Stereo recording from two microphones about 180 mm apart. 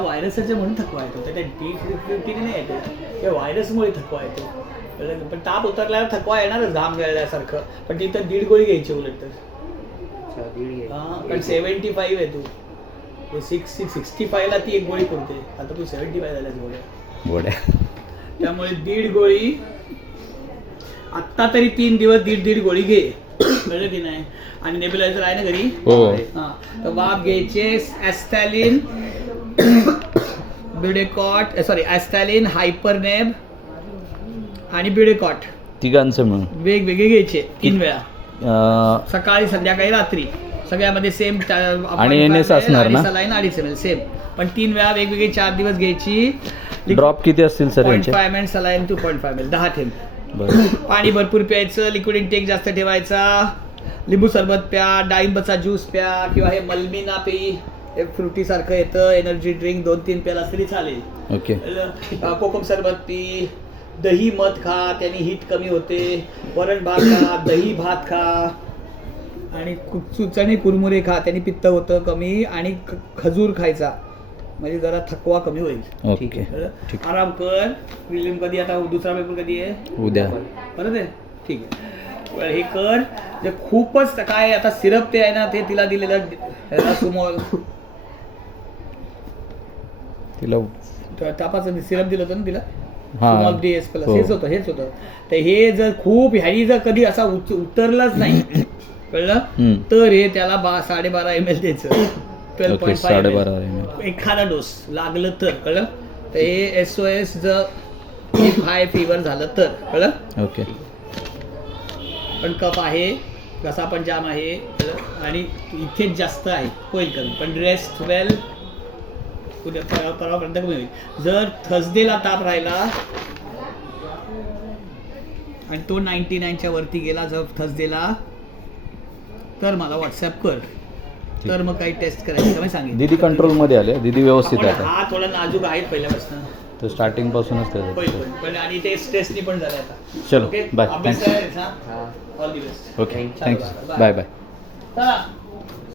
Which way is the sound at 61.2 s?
50° left (ahead or behind).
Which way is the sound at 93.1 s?
45° left (ahead or behind).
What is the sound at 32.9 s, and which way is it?
A man's voice, 45° left (ahead or behind).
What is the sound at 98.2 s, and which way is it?
A man's voice, 55° left (ahead or behind).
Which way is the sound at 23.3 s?
45° left (ahead or behind).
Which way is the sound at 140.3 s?
40° left (ahead or behind).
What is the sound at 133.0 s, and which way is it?
Speech, 25° left (ahead or behind).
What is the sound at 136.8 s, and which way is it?
Speech, 40° left (ahead or behind).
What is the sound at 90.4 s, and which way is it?
Speech, 45° left (ahead or behind).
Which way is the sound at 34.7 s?
45° left (ahead or behind).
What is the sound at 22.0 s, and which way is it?
A man's voice, 25° left (ahead or behind).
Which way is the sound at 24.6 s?
30° left (ahead or behind).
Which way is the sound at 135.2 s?
50° left (ahead or behind).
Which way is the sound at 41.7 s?
35° left (ahead or behind).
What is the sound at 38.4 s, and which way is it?
A man's voice, 35° left (ahead or behind).